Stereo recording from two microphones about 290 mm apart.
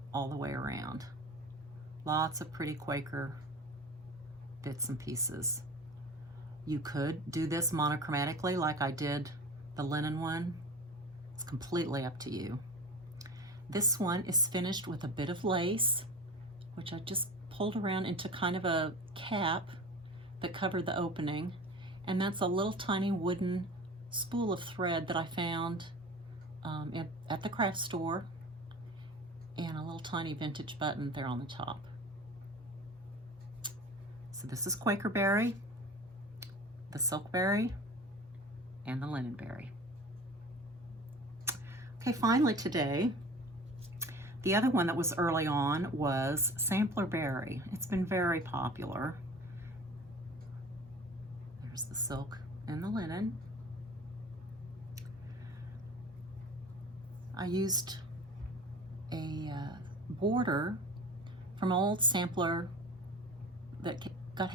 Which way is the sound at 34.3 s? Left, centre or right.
Centre.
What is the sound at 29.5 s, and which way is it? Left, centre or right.
Speech, centre.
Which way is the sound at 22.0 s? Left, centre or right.
Centre.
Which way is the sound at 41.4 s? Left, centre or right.
Centre.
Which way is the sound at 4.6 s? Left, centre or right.
Centre.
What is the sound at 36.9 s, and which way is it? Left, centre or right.
Speech, centre.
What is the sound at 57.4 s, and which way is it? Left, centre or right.
Speech, centre.